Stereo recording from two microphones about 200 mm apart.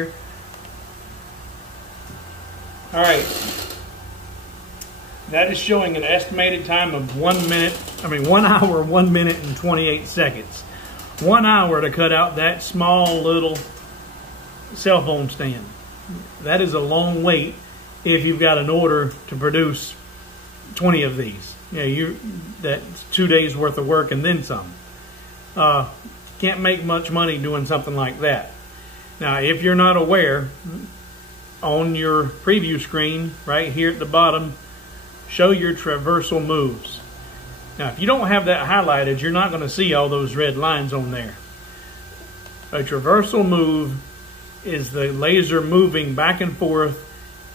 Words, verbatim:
Alright, that is showing an estimated time of one minute, I mean one hour, one minute and twenty-eight seconds. One hour to cut out that small little cell phone stand. That is a long wait if you've got an order to produce twenty of these. You know, you that's two days worth of work and then some. Uh, can't make much money doing something like that. Now, if you're not aware, on your preview screen right here at the bottom, show your traversal moves. Now, if you don't have that highlighted, you're not going to see all those red lines on there. A traversal move is the laser moving back and forth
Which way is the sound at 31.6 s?
10° left (ahead or behind).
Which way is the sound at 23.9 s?
10° left (ahead or behind).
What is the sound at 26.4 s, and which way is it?
A man's voice, 10° left (ahead or behind).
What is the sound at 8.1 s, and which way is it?
Speech, 15° left (ahead or behind).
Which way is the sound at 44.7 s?
10° left (ahead or behind).